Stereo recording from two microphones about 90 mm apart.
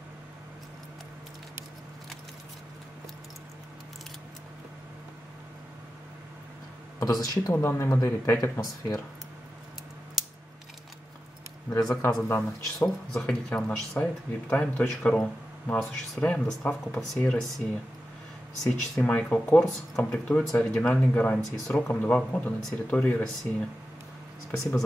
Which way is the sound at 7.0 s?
40° left (ahead or behind).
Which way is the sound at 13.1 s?
10° left (ahead or behind).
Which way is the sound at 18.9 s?
10° left (ahead or behind).